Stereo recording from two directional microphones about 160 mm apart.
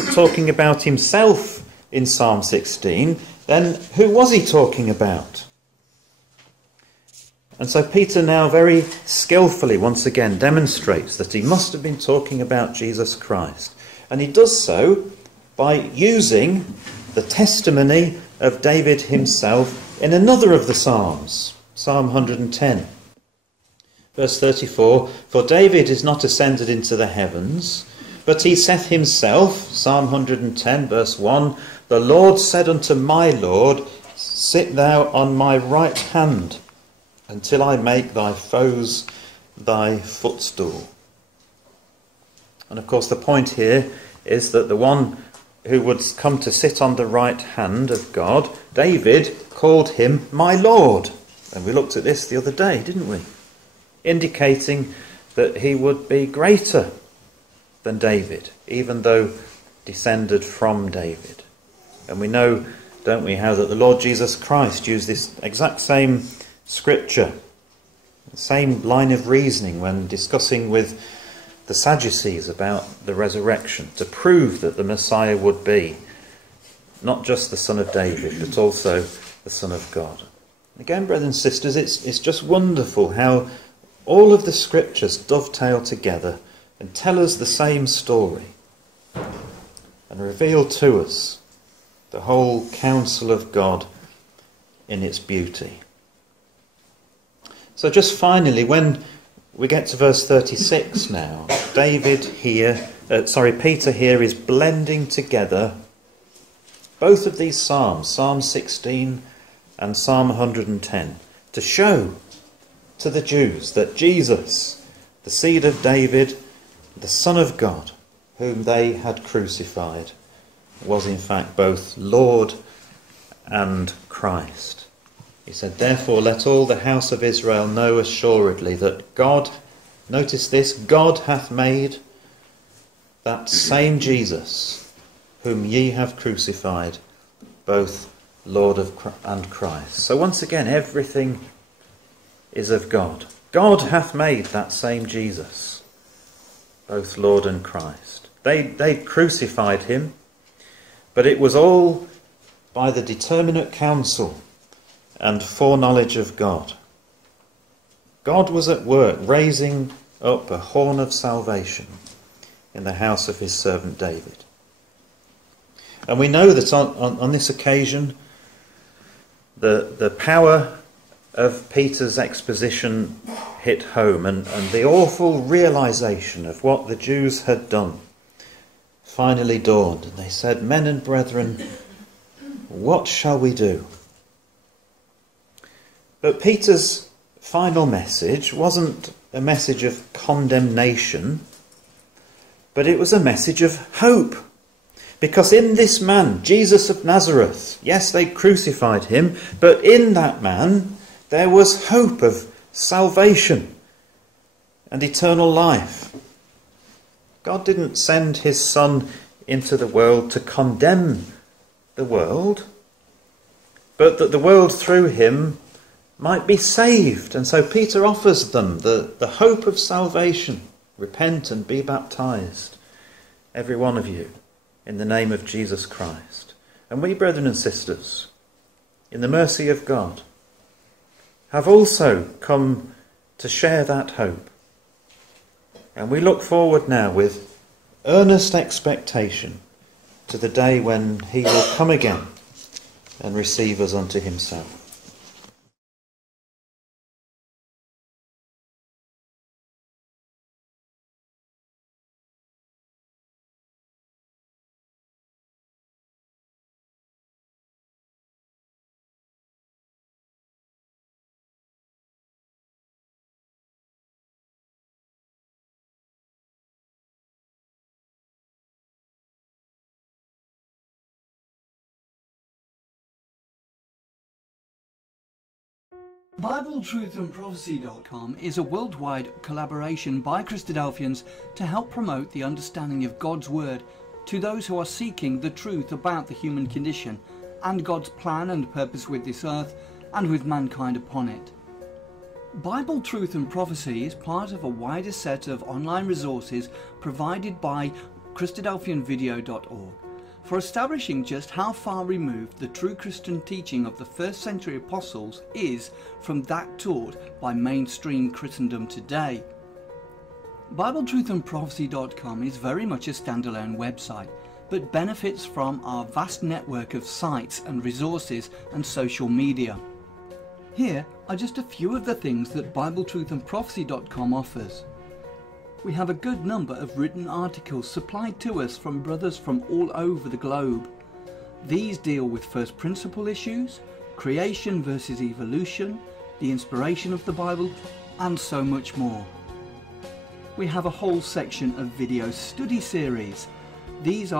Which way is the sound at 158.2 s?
30° right (ahead or behind).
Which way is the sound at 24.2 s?
35° right (ahead or behind).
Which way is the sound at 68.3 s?
20° right (ahead or behind).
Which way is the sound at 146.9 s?
15° right (ahead or behind).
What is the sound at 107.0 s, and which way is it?
Speech, 20° right (ahead or behind).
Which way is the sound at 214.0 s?
15° right (ahead or behind).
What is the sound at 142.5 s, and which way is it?
Speech, 10° right (ahead or behind).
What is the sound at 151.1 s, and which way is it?
Speech, 10° right (ahead or behind).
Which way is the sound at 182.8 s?
25° right (ahead or behind).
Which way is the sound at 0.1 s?
10° right (ahead or behind).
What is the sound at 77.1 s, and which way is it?
Speech, 15° right (ahead or behind).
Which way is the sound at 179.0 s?
25° right (ahead or behind).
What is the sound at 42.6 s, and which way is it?
Speech, 25° right (ahead or behind).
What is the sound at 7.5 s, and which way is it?
Speech, 20° right (ahead or behind).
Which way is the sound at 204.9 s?
20° right (ahead or behind).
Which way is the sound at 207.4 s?
25° right (ahead or behind).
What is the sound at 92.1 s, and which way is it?
Speech, 30° right (ahead or behind).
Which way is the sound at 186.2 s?
15° right (ahead or behind).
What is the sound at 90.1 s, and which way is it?
Speech, 25° right (ahead or behind).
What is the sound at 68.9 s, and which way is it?
Speech, 20° right (ahead or behind).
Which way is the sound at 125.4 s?
30° right (ahead or behind).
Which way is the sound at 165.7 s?
25° right (ahead or behind).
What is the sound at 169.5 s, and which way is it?
Speech, 10° right (ahead or behind).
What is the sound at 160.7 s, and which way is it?
Speech, 20° right (ahead or behind).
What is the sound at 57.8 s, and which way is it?
Speech, 10° right (ahead or behind).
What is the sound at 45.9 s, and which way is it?
Speech, 10° right (ahead or behind).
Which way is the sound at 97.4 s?
30° right (ahead or behind).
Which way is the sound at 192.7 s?
15° right (ahead or behind).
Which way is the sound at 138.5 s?
25° right (ahead or behind).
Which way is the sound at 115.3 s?
20° right (ahead or behind).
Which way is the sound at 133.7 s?
30° right (ahead or behind).